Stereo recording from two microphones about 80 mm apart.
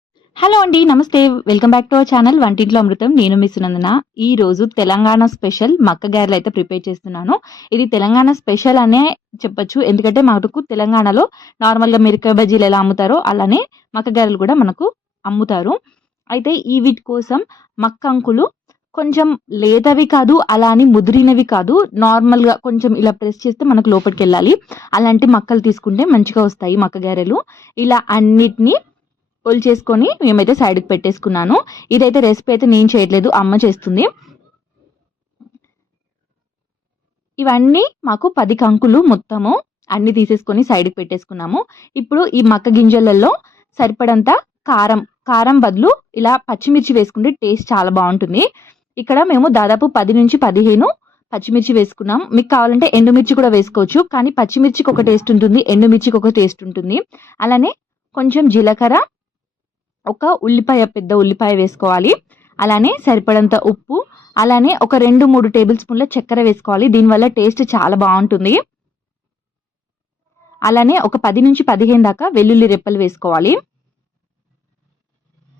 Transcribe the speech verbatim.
Hello అండి, నమస్తే. Welcome back to our channel వంటింట్లో అమృతం. నేను మీ సునందన. ఈ రోజు తెలంగాణ స్పెషల్ మక్క గారెలు అయితే ప్రిపేర్ చేస్తున్నాను. ఇది తెలంగాణ స్పెషల్ అనే చెప్పొచ్చు, ఎందుకంటే మనకు తెలంగాణలో నార్మల్గా మిరపకాయ బజ్జీలు ఎలా అమ్ముతారో అలానే మక్క గారెలు కూడా మనకు అమ్ముతారు. అయితే ఈ వీటి కోసం మక్క అంకులు కొంచెం లేతవి కాదు, అలా అని ముదిరినవి కాదు, నార్మల్గా కొంచెం ఇలా ప్రెస్ చేస్తే మనకు లోపలికి వెళ్ళాలి. అలాంటి మక్కలు తీసుకుంటే మంచిగా వస్తాయి మక్క గారెలు. ఇలా అన్నిటినీ పొల్ చేసుకొని మేమైతే సైడ్కి పెట్టేసుకున్నాను. ఇదైతే రెసిపీ అయితే నేను చేయట్లేదు, అమ్మ చేస్తుంది. ఇవన్నీ మాకు పది కంకులు మొత్తము అన్ని తీసేసుకొని సైడ్కి పెట్టేసుకున్నాము. ఇప్పుడు ఈ మక్క గింజలలో సరిపడంత కారం కారం బదులు ఇలా పచ్చిమిర్చి వేసుకుంటే టేస్ట్ చాలా బాగుంటుంది. ఇక్కడ మేము దాదాపు పది నుంచి పదిహేను పచ్చిమిర్చి వేసుకున్నాం. మీకు కావాలంటే ఎండుమిర్చి కూడా వేసుకోవచ్చు, కానీ పచ్చిమిర్చికి ఒక టేస్ట్ ఉంటుంది, ఎండుమిర్చికి ఒక టేస్ట్ ఉంటుంది. అలానే కొంచెం జీలకర్ర, ఒక ఉల్లిపాయ, పెద్ద ఉల్లిపాయ వేసుకోవాలి. అలానే సరిపడంత ఉప్పు, అలానే ఒక రెండు మూడు టేబుల్ స్పూన్ల చక్కెర వేసుకోవాలి. దీనివల్ల టేస్ట్ చాలా బాగుంటుంది. అలానే ఒక పది నుంచి పదిహేను దాకా వెల్లుల్లి రెప్పలు వేసుకోవాలి.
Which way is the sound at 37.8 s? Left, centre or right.
Left.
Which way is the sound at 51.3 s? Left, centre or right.
Left.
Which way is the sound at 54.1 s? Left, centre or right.
Left.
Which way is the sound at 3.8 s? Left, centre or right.
Left.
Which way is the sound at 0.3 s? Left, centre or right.
Left.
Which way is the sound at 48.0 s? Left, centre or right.
Left.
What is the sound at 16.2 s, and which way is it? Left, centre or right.
A woman's voice, left.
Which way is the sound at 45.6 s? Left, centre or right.
Left.